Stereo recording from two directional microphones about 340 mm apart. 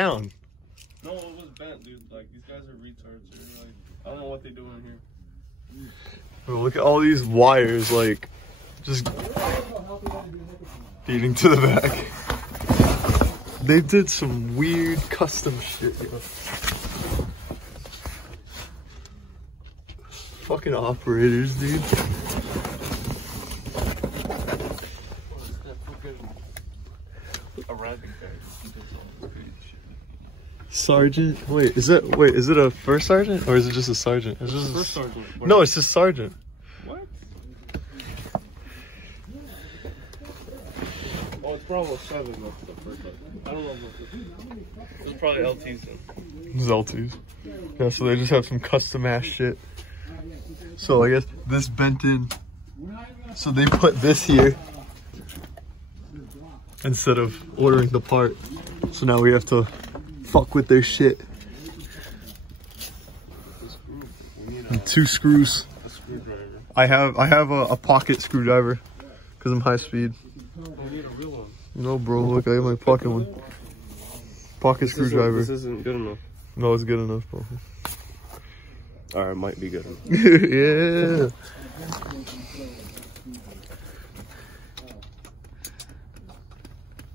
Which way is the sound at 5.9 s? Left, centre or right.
Centre.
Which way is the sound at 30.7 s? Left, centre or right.
Centre.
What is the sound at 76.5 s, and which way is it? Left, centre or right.
Speech, centre.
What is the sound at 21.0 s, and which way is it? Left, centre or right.
Speech, centre.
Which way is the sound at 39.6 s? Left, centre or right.
Centre.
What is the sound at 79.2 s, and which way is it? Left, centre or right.
Speech, centre.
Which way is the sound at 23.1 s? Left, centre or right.
Centre.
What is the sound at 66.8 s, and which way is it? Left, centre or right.
Speech, centre.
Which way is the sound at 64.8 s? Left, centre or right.
Centre.